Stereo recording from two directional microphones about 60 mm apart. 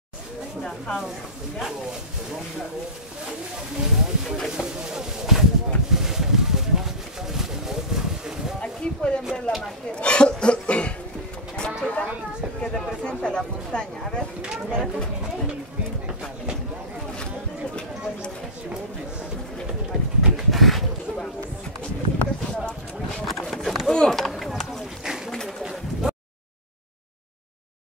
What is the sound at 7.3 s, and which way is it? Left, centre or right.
Wild animals, centre.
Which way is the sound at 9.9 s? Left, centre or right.
Centre.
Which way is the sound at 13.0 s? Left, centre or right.
Centre.